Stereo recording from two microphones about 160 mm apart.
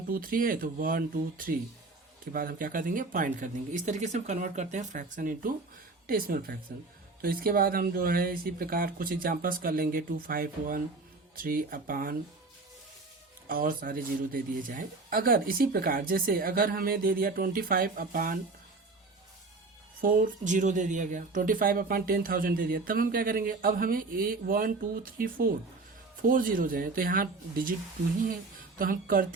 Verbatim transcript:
To three है तो one two three के बाद हम क्या कर देंगे, पॉइंट कर देंगे। इस तरीके से हम कन्वर्ट करते हैं फ्रैक्शन इनटू डेसिमल फ्रैक्शन। तो इसके बाद हम जो है इसी प्रकार कुछ एग्जांपल्स कर लेंगे। To five one three upon और सारे जीरो दे दिए जाए। अगर इसी प्रकार जैसे अगर हमें दे दिया twenty five upon four zero दे दिया गया, twenty five upon ten thousand दे दिया, तब हम क्या करेंगे, अब हमें ए one two three four four zero जाए तो यहाँ डिजिट टू ही है तो हम करते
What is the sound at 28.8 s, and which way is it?
Speech, 60° right (ahead or behind).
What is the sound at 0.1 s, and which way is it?
Speech, 60° right (ahead or behind).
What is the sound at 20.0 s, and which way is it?
Speech, 60° right (ahead or behind).